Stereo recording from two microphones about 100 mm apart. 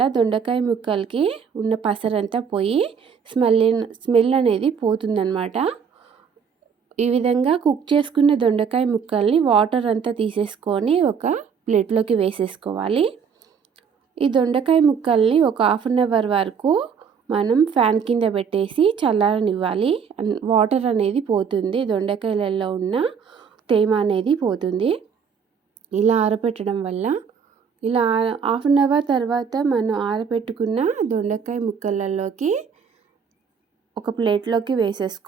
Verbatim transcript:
దొండకాయ ముక్కలకి ఉన్న పసరంతా పోయి స్మెల్ స్మెల్ అనేది పోతుందన్నమాట. ఈ విధంగా కుక్ చేసుకున్న దొండకాయ ముక్కల్ని వాటర్ అంతా తీసేసుకొని ఒక ప్లేట్లోకి వేసేసుకోవాలి. ఈ దొండకాయ ముక్కల్ని ఒక హాఫ్ అన్ అవర్ వరకు మనం ఫ్యాన్ కింద పెట్టేసి చల్లారనివ్వాలి. వాటర్ అనేది పోతుంది, దొండకాయలలో ఉన్న తేమ అనేది పోతుంది. ఇలా ఆరబెట్టడం వల్ల ఇలా హాఫ్ అన్ అవర్ తర్వాత మనం ఆరబెట్టుకున్న దొండకాయ ముక్కలలోకి ఒక ప్లేట్లోకి వేసేసుకో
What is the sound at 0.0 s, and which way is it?
A woman's voice, 55° right (ahead or behind).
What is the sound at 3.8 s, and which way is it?
A woman's voice, 60° right (ahead or behind).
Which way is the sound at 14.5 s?
60° right (ahead or behind).